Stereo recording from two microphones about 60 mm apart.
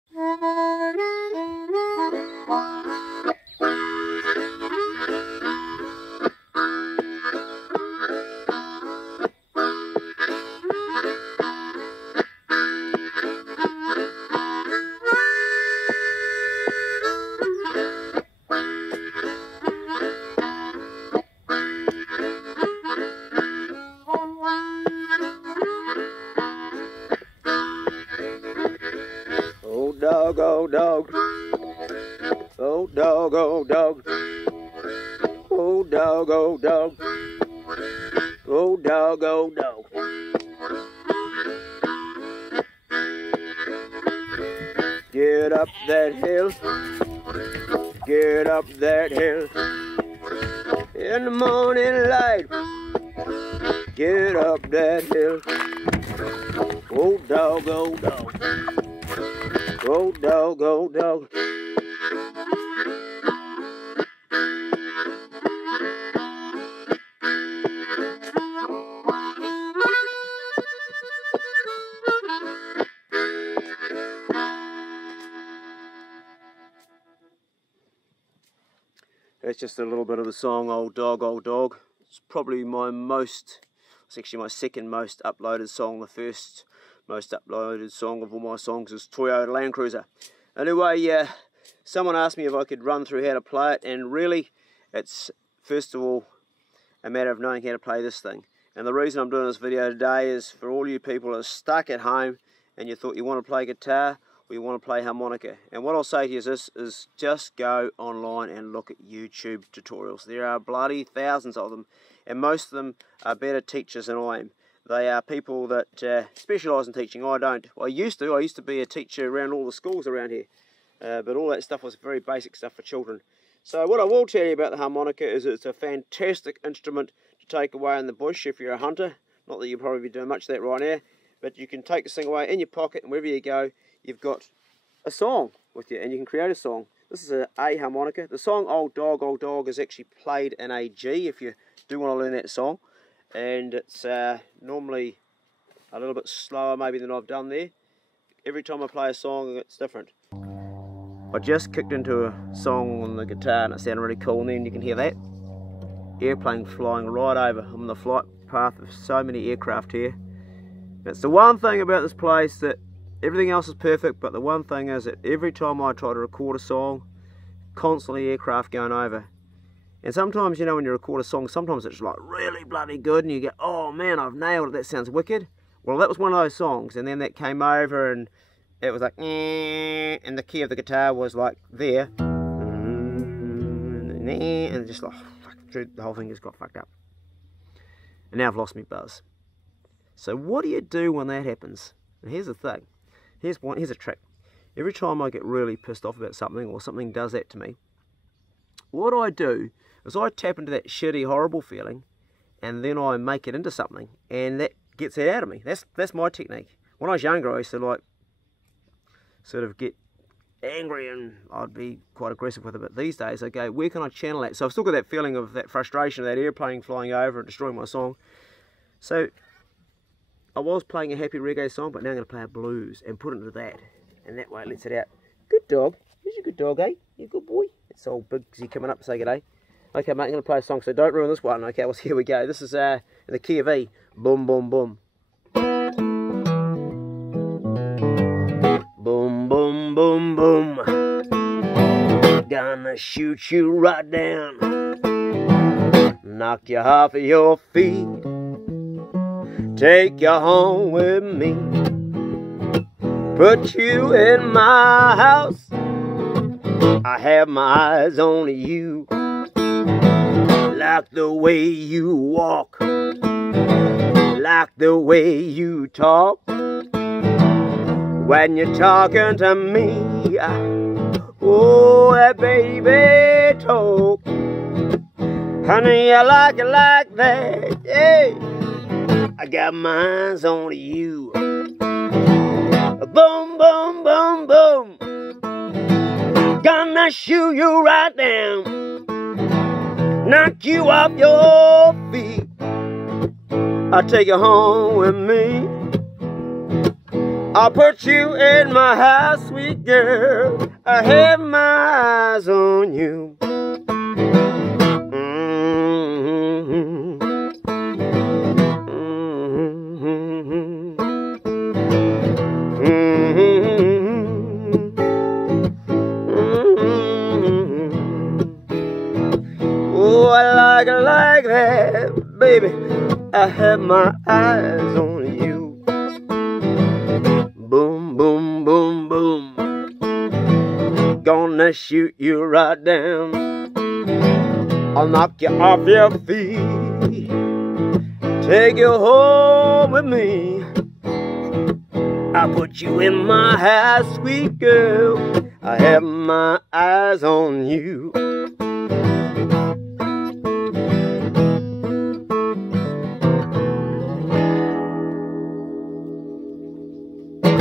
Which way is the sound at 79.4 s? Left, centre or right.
Centre.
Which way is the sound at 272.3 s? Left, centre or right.
Centre.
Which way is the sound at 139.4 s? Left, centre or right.
Centre.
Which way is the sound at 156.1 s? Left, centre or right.
Centre.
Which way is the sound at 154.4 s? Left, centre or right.
Centre.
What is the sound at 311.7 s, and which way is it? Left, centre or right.
Music, centre.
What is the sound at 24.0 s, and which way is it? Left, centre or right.
Harmonica, centre.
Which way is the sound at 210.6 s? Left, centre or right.
Centre.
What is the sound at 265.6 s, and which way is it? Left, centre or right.
Music, centre.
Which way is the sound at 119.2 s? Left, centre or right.
Centre.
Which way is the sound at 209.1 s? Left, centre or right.
Centre.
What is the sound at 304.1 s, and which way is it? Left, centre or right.
Music, centre.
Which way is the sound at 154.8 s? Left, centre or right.
Centre.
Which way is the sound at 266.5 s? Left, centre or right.
Centre.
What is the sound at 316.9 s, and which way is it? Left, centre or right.
Music, centre.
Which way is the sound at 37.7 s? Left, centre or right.
Centre.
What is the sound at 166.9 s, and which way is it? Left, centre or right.
Speech, centre.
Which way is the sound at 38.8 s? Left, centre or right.
Centre.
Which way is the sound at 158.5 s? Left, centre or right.
Left.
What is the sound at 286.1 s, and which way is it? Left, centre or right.
Music, centre.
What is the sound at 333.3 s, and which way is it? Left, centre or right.
Music, centre.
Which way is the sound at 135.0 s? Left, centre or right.
Left.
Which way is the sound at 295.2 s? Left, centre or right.
Centre.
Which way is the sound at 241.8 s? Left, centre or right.
Centre.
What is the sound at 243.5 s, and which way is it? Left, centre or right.
Speech, centre.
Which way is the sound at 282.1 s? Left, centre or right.
Centre.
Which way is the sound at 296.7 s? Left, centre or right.
Centre.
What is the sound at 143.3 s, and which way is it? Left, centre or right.
Speech, right.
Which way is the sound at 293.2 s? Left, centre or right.
Centre.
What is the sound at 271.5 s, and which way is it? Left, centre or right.
Music, centre.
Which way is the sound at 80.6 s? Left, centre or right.
Centre.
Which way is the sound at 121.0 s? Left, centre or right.
Centre.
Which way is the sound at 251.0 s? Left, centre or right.
Centre.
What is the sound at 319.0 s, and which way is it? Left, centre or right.
Music, centre.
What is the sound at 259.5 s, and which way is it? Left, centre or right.
Music, centre.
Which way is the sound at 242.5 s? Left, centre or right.
Centre.